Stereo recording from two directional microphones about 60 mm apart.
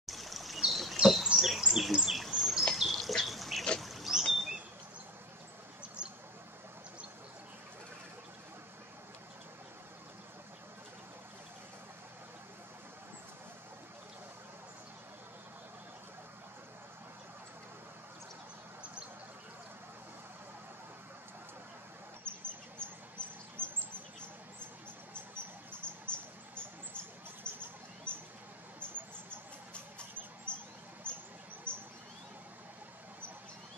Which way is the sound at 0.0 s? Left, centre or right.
Centre.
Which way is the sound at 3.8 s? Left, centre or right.
Centre.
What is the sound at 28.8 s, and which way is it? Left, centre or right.
Rodents, centre.